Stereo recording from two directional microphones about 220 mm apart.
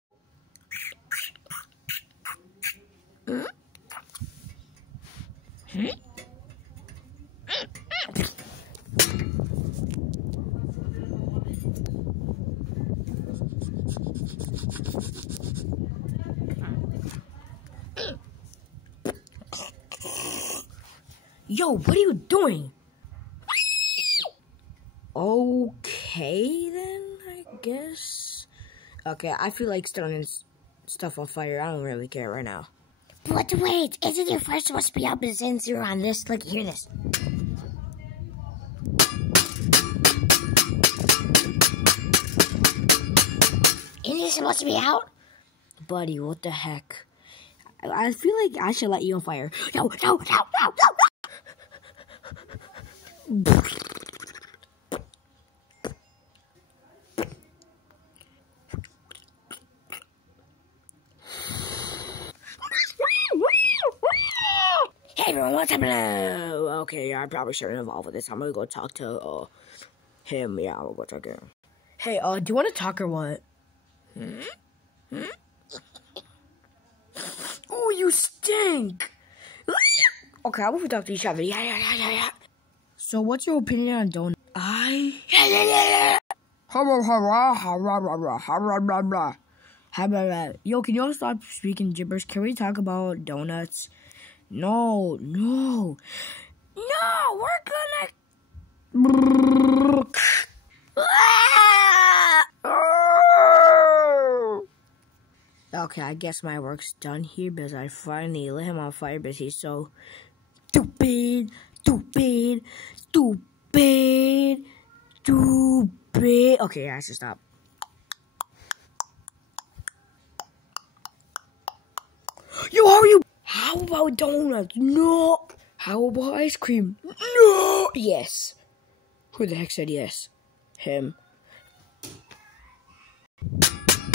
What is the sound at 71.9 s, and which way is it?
Speech, 10° left (ahead or behind).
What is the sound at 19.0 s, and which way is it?
Burping, 15° left (ahead or behind).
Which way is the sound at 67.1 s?
25° left (ahead or behind).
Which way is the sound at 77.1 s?
10° left (ahead or behind).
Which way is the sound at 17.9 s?
5° left (ahead or behind).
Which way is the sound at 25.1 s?
25° left (ahead or behind).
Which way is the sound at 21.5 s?
30° left (ahead or behind).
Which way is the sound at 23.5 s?
15° left (ahead or behind).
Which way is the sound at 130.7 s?
20° left (ahead or behind).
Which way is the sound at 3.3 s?
15° left (ahead or behind).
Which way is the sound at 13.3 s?
10° right (ahead or behind).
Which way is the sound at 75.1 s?
10° left (ahead or behind).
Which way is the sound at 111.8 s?
30° left (ahead or behind).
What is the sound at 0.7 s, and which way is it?
Duck, 10° left (ahead or behind).